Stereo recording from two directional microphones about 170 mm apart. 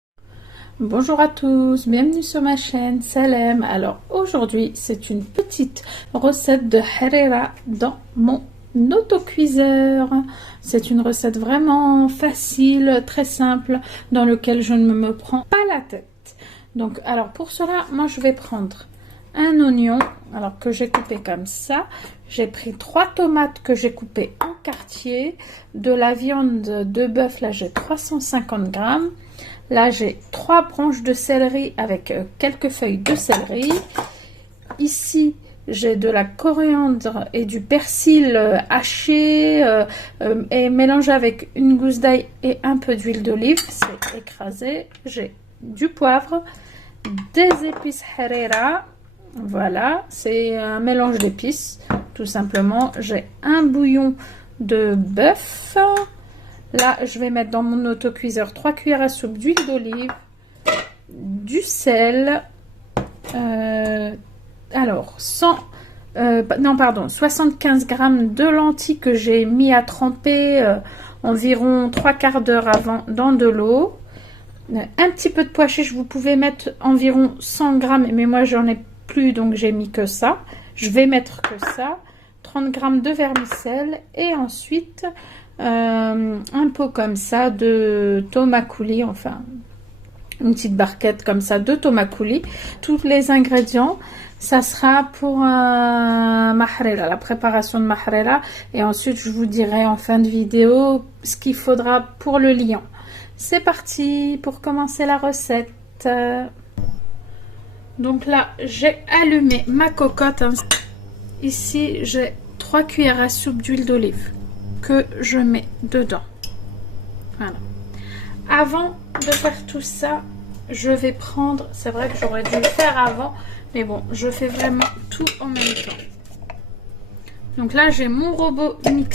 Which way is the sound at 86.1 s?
15° right (ahead or behind).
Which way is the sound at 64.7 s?
25° right (ahead or behind).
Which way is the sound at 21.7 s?
30° right (ahead or behind).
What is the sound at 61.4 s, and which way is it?
A woman's voice, 15° right (ahead or behind).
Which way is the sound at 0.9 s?
25° right (ahead or behind).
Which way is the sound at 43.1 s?
20° right (ahead or behind).